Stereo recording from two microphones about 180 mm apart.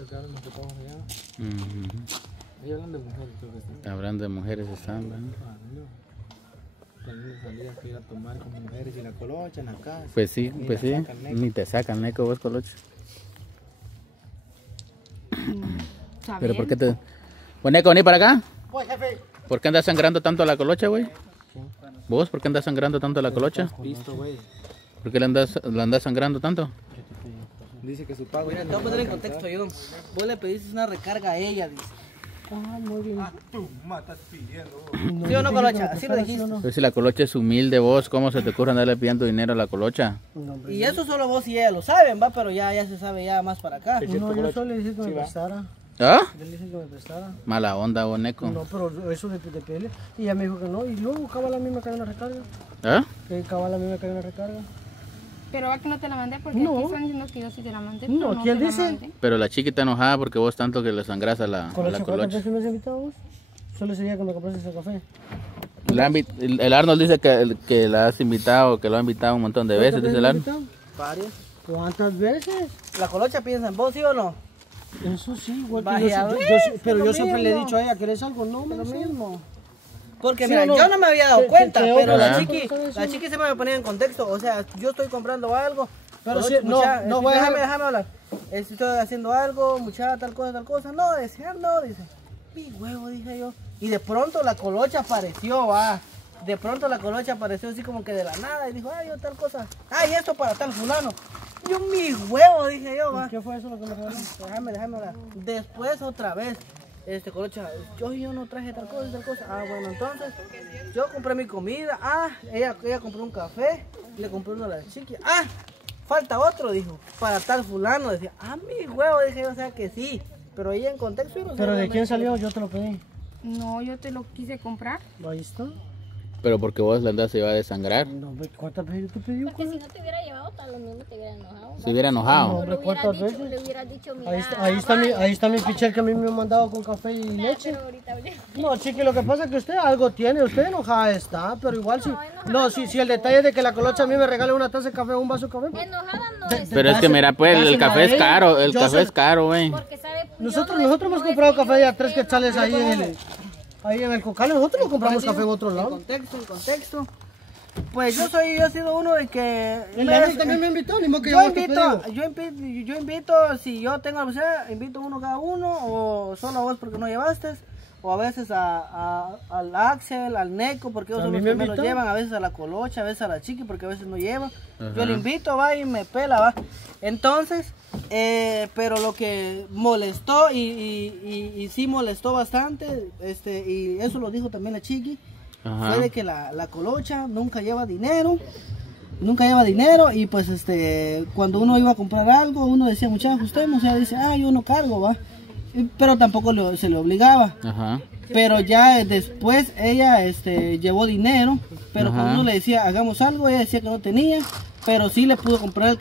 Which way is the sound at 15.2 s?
15° left (ahead or behind).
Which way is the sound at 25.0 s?
5° right (ahead or behind).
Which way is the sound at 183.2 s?
40° left (ahead or behind).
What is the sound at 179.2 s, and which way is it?
Speech, 25° left (ahead or behind).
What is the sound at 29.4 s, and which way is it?
Speech, 60° right (ahead or behind).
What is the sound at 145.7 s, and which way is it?
Speech, 20° right (ahead or behind).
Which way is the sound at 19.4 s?
Centre (ahead or behind).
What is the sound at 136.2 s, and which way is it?
Speech, 25° right (ahead or behind).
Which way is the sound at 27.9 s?
60° left (ahead or behind).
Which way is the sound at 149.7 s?
20° right (ahead or behind).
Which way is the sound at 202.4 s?
40° left (ahead or behind).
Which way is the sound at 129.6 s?
35° right (ahead or behind).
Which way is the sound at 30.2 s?
75° right (ahead or behind).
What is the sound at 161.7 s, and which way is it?
Speech, centre (ahead or behind).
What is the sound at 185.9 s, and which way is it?
Speech, 40° left (ahead or behind).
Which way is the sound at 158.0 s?
10° right (ahead or behind).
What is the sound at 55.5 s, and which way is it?
Speech, 30° left (ahead or behind).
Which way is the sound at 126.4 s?
25° left (ahead or behind).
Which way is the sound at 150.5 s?
20° right (ahead or behind).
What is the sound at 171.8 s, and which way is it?
Speech, 5° right (ahead or behind).